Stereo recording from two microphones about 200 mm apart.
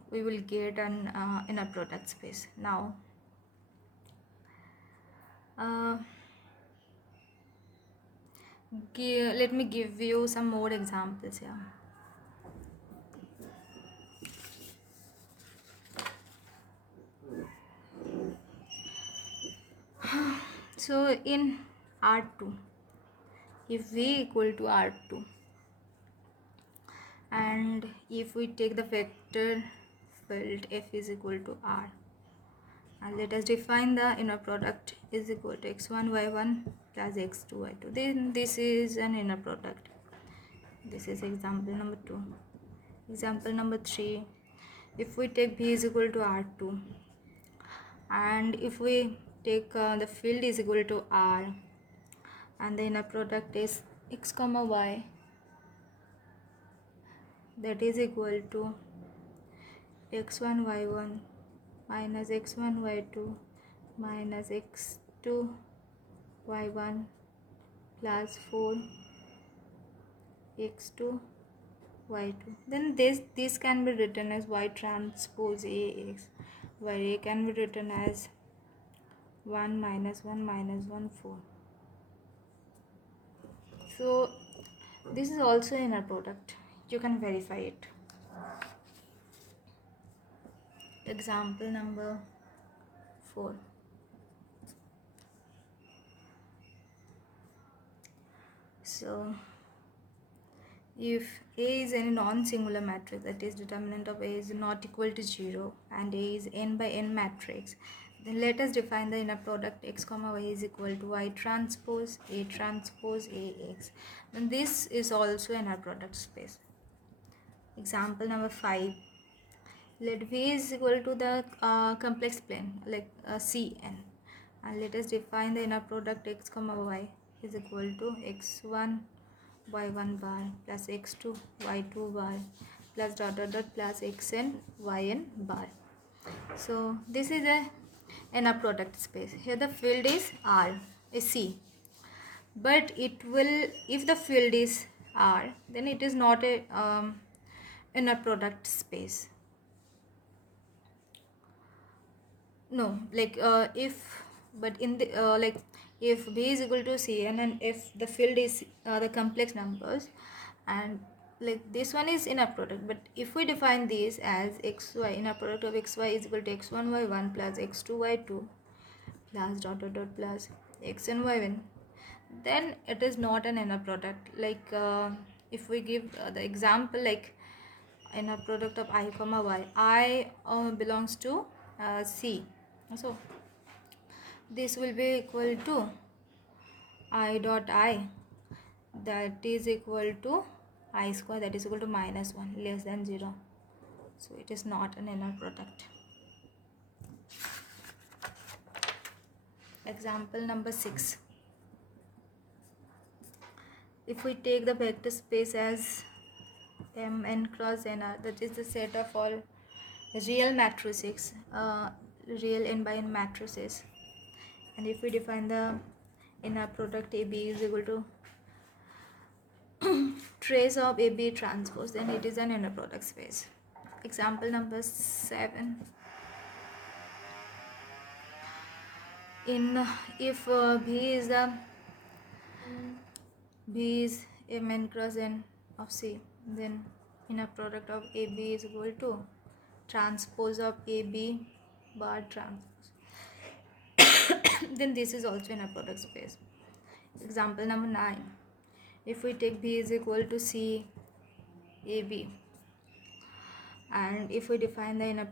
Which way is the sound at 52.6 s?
45° left (ahead or behind).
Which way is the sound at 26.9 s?
55° left (ahead or behind).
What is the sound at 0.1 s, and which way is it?
Speech, 55° left (ahead or behind).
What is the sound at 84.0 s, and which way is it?
Speech, 40° left (ahead or behind).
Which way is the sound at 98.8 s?
55° left (ahead or behind).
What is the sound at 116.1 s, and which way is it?
Speech, 50° left (ahead or behind).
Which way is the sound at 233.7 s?
50° left (ahead or behind).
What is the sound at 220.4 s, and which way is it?
A woman's voice, 50° left (ahead or behind).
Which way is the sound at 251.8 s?
40° left (ahead or behind).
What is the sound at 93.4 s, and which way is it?
A woman's voice, 45° left (ahead or behind).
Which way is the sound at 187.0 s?
45° left (ahead or behind).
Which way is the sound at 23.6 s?
55° left (ahead or behind).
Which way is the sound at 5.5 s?
50° left (ahead or behind).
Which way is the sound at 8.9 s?
50° left (ahead or behind).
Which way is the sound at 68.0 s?
45° left (ahead or behind).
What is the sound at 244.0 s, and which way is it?
Speech, 45° left (ahead or behind).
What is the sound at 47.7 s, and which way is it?
A woman's voice, 55° left (ahead or behind).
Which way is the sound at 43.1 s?
55° left (ahead or behind).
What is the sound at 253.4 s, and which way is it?
A woman's voice, 50° left (ahead or behind).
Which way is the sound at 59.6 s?
45° left (ahead or behind).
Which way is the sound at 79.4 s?
40° left (ahead or behind).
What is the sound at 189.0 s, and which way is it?
A woman's voice, 40° left (ahead or behind).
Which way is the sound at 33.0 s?
50° left (ahead or behind).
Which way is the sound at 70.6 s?
45° left (ahead or behind).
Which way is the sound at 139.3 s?
55° left (ahead or behind).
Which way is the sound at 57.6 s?
45° left (ahead or behind).